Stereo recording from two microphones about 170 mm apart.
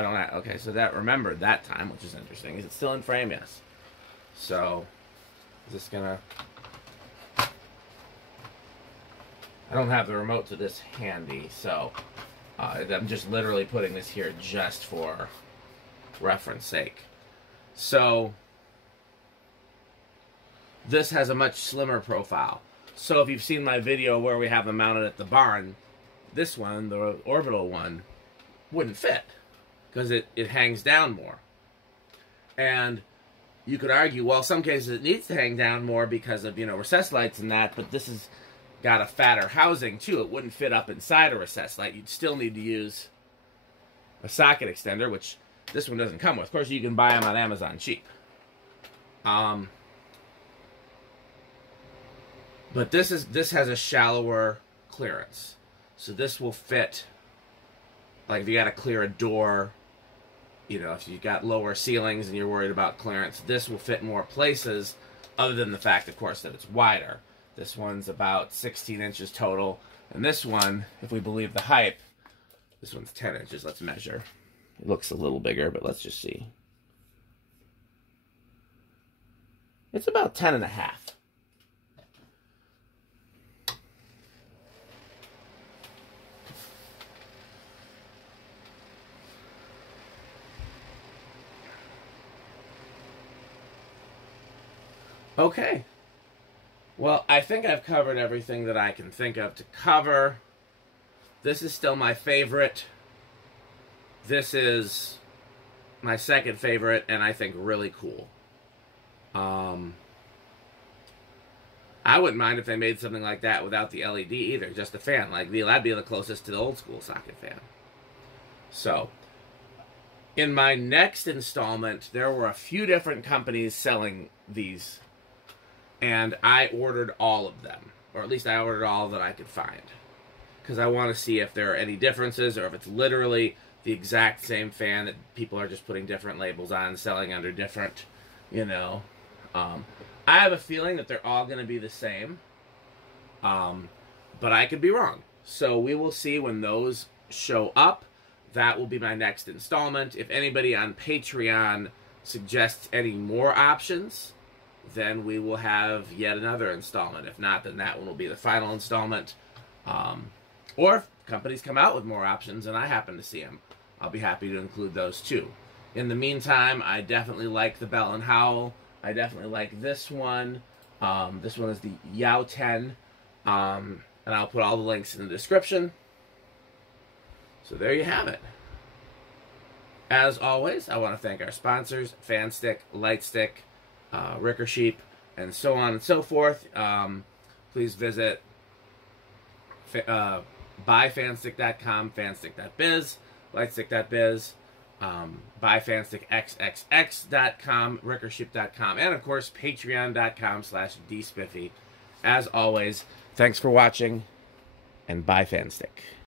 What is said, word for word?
Okay, so that, remember that time, which is interesting. Is it still in frame? Yes. So, is this gonna... I don't have the remote to this handy, so uh, I'm just literally putting this here just for reference sake. So, this has a much slimmer profile. So if you've seen my video where we have them mounted at the barn, this one, the orbital one, wouldn't fit because it, it hangs down more. And you could argue, well, some cases it needs to hang down more because of, you know, recessed lights and that, but this has got a fatter housing too. It wouldn't fit up inside a recessed light. You'd still need to use a socket extender, which this one doesn't come with. Of course, you can buy them on Amazon cheap. Um... But this is this has a shallower clearance. So this will fit, like if you got to clear a door, you know, if you've got lower ceilings and you're worried about clearance, this will fit more places, other than the fact, of course, that it's wider. This one's about sixteen inches total. And this one, if we believe the hype, this one's ten inches. Let's measure. It looks a little bigger, but let's just see. It's about ten and a half. Okay, well, I think I've covered everything that I can think of to cover. This is still my favorite. This is my second favorite, and I think really cool. Um, I wouldn't mind if they made something like that without the L E D either, just a fan. Like, that'd be the closest to the old school socket fan. So, in my next installment, there were a few different companies selling these, and I ordered all of them, or at least I ordered all that I could find, because I want to see if there are any differences, or if it's literally the exact same fan that people are just putting different labels on, selling under different, you know. Um, I have a feeling that they're all going to be the same, um, but I could be wrong. So we will see when those show up. That will be my next installment. If anybody on Patreon suggests any more options, then we will have yet another installment. If not, then that one will be the final installment. Um, or if companies come out with more options and I happen to see them, I'll be happy to include those too. In the meantime, I definitely like the Bell and Howell. I definitely like this one. Um, this one is the Yao ten. Um, and I'll put all the links in the description. So there you have it. As always, I want to thank our sponsors, FanStick, Lightstick, uh, Rickersheep, and so on and so forth. Um, please visit uh, buy fanstick dot com, fanstick dot biz, lightstick dot biz, um, buy fanstick x x x dot com, rickersheep dot com, and of course patreon dot com slash d spiffy. As always, thanks for watching, and buy fanstick.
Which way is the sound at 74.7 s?
50° left (ahead or behind).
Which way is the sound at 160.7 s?
70° left (ahead or behind).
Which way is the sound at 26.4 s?
75° left (ahead or behind).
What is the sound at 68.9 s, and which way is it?
Speech, 60° left (ahead or behind).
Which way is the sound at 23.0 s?
70° left (ahead or behind).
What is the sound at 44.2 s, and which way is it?
Speech, 50° left (ahead or behind).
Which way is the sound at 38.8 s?
70° left (ahead or behind).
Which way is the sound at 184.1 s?
75° left (ahead or behind).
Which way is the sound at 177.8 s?
75° left (ahead or behind).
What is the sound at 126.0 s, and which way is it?
Speech, 85° left.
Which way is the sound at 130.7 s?
75° left (ahead or behind).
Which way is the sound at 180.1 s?
80° left.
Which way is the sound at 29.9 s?
80° left.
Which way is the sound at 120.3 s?
75° left (ahead or behind).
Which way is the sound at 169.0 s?
65° left (ahead or behind).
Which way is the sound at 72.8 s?
75° left (ahead or behind).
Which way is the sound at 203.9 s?
45° left (ahead or behind).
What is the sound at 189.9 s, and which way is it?
Speech, 80° left.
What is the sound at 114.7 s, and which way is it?
Speech, 80° left.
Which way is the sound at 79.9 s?
30° left (ahead or behind).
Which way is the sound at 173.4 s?
80° left.